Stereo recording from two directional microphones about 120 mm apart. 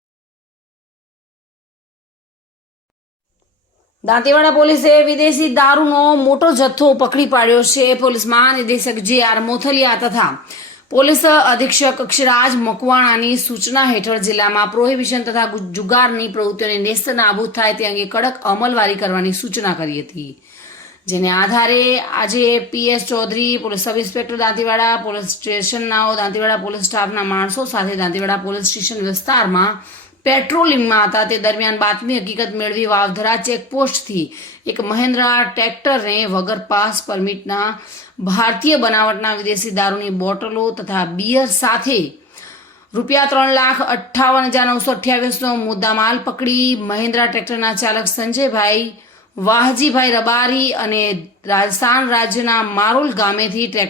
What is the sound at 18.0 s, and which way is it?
A woman's voice, 20° left (ahead or behind).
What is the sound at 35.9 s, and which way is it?
Speech, 25° left (ahead or behind).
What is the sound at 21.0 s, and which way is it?
A woman's voice, 25° left (ahead or behind).